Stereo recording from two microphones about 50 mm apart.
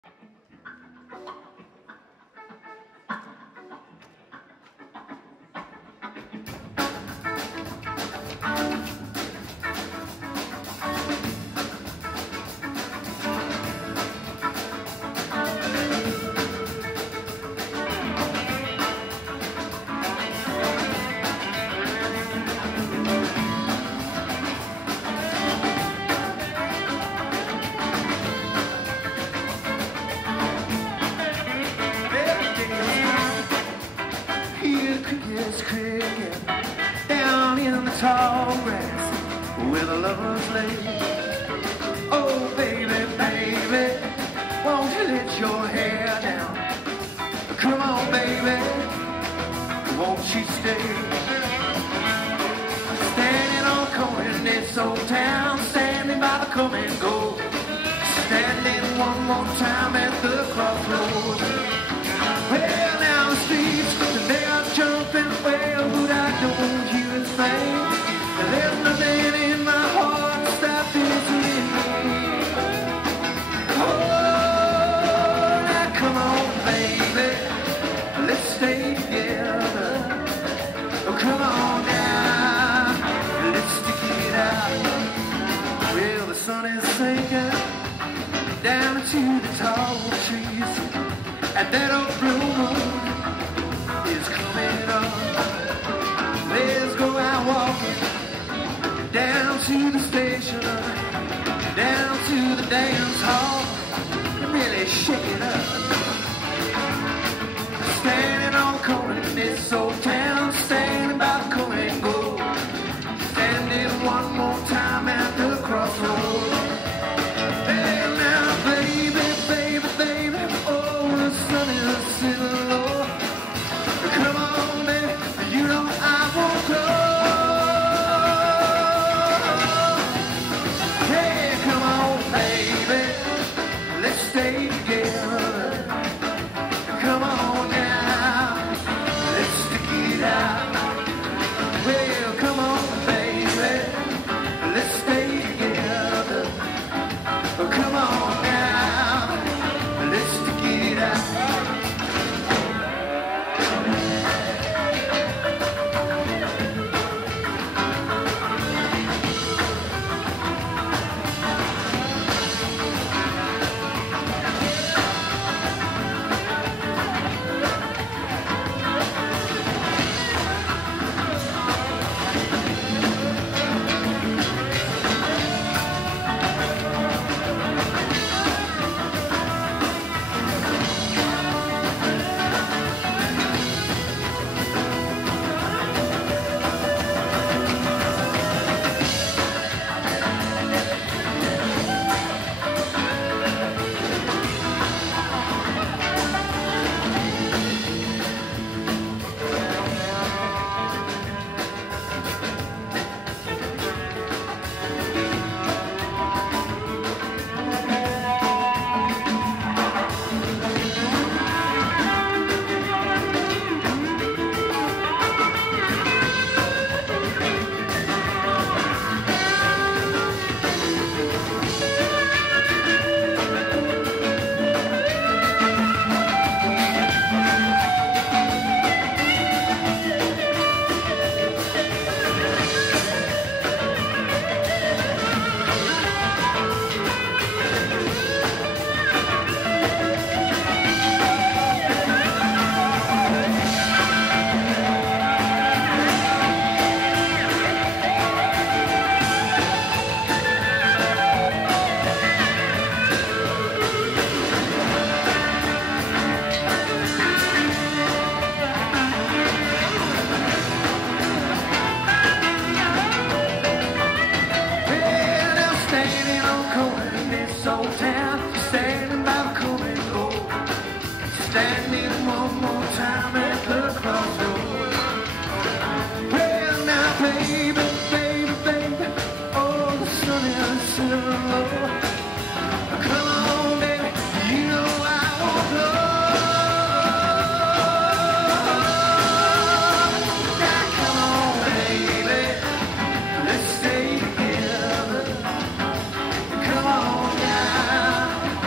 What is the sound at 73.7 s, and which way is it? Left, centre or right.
Music, right.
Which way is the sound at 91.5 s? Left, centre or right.
Right.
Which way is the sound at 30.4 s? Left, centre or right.
Right.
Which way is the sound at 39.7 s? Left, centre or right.
Right.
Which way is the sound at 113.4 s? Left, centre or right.
Right.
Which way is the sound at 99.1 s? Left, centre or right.
Right.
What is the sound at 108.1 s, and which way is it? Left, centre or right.
Music, right.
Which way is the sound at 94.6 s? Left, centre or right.
Right.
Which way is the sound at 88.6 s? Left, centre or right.
Right.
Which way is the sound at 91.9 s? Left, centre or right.
Right.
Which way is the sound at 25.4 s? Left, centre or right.
Right.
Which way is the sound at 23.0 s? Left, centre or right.
Right.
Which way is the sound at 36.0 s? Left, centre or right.
Right.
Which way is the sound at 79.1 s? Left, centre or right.
Right.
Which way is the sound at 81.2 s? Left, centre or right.
Right.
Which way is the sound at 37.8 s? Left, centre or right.
Right.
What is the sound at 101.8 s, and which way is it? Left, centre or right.
Music, right.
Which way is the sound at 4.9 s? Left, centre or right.
Right.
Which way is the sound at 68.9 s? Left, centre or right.
Right.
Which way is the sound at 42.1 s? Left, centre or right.
Right.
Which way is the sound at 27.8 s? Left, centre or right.
Right.